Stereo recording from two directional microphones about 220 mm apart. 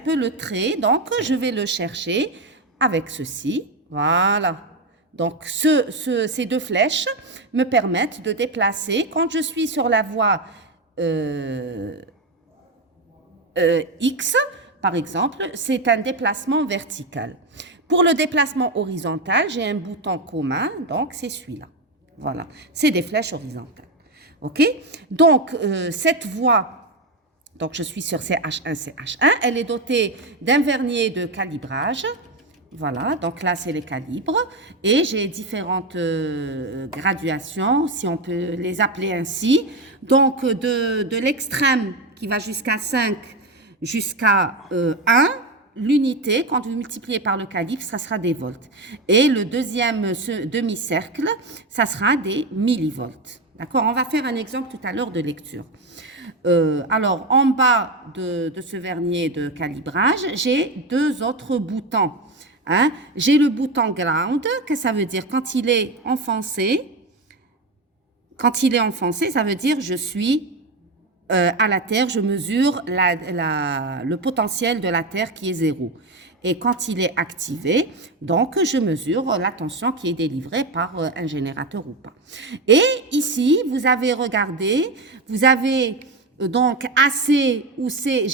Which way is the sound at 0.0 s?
55° right (ahead or behind).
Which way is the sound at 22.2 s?
50° right (ahead or behind).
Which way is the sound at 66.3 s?
50° right (ahead or behind).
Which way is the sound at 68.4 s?
55° right (ahead or behind).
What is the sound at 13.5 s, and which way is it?
A woman's voice, 55° right (ahead or behind).